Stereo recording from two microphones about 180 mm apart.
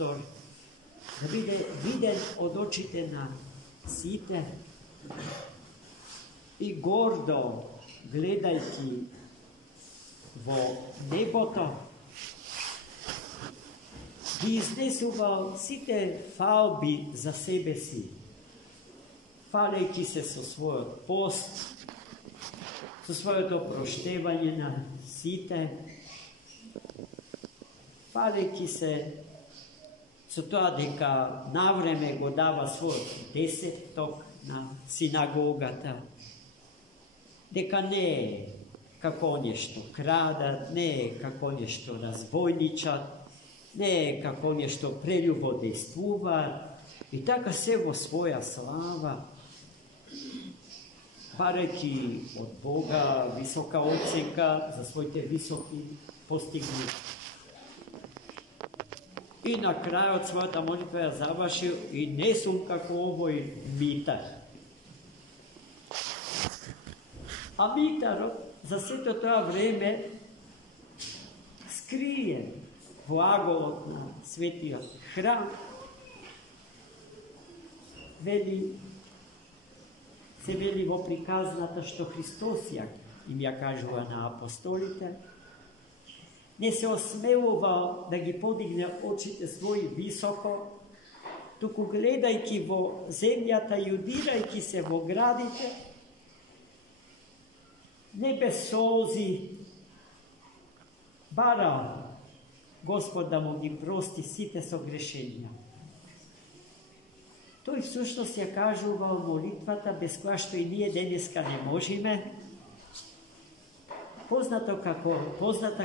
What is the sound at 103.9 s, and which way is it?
A man's voice, 75° left (ahead or behind).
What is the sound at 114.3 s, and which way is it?
Speech, 65° left (ahead or behind).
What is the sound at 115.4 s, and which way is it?
A man's voice, 90° left.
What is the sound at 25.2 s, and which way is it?
A man's voice, 70° left (ahead or behind).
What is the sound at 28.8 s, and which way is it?
Speech, 90° left.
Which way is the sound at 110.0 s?
80° left.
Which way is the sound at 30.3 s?
85° left.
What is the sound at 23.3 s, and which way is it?
A man's voice, 75° left (ahead or behind).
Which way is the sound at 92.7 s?
80° left.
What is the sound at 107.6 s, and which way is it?
A man's voice, 75° left (ahead or behind).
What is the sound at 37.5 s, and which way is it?
A man's voice, 80° left.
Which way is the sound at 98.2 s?
70° left (ahead or behind).